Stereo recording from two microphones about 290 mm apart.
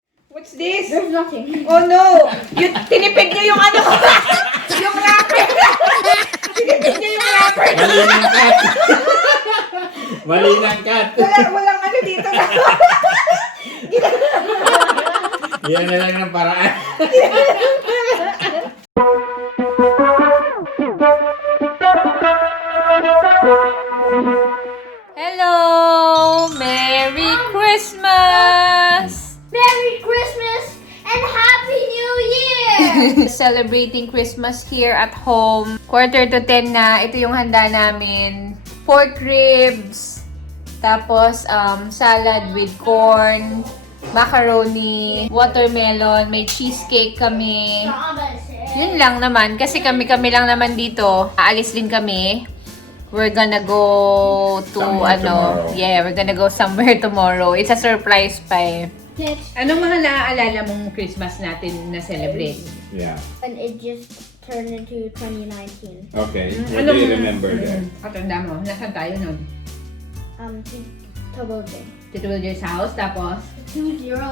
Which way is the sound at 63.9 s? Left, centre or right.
Centre.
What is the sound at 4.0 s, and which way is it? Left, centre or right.
Snicker, centre.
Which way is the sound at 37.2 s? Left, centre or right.
Centre.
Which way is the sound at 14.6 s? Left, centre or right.
Centre.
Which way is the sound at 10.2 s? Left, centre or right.
Centre.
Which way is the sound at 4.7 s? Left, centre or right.
Centre.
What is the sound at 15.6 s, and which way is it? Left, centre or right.
Speech, centre.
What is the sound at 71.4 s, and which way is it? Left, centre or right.
A woman's voice, centre.